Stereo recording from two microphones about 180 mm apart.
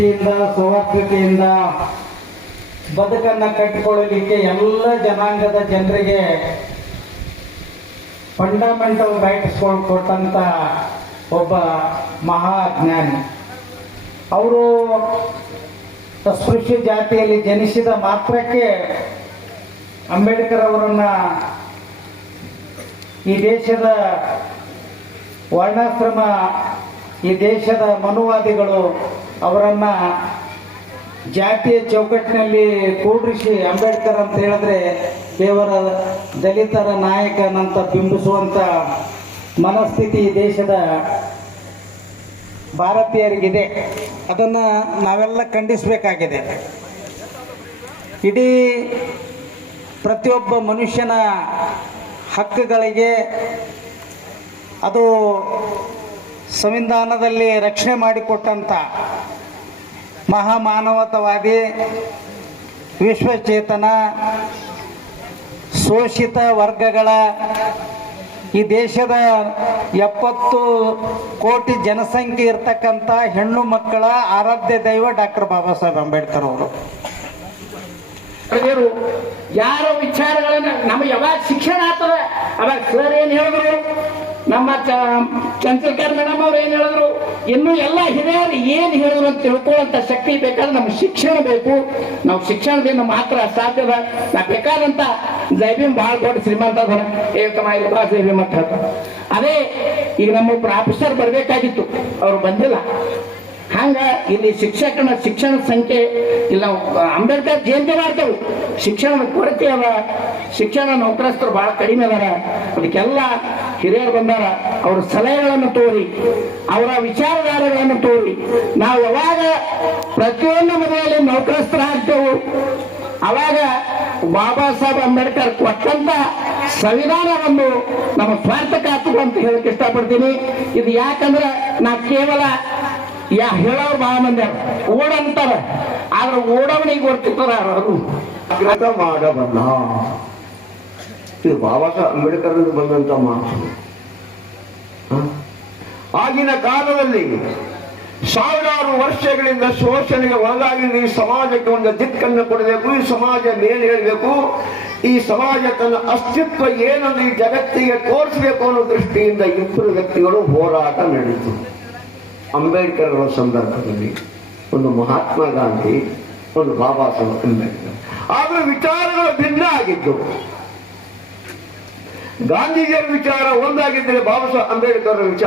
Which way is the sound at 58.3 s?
40° right (ahead or behind).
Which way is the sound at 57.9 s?
60° right (ahead or behind).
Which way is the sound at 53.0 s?
30° right (ahead or behind).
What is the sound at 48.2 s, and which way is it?
Speech, 55° right (ahead or behind).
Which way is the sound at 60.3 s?
40° right (ahead or behind).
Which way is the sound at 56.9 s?
40° right (ahead or behind).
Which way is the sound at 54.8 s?
55° right (ahead or behind).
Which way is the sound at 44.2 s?
60° right (ahead or behind).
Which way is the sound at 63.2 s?
35° right (ahead or behind).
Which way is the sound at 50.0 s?
55° right (ahead or behind).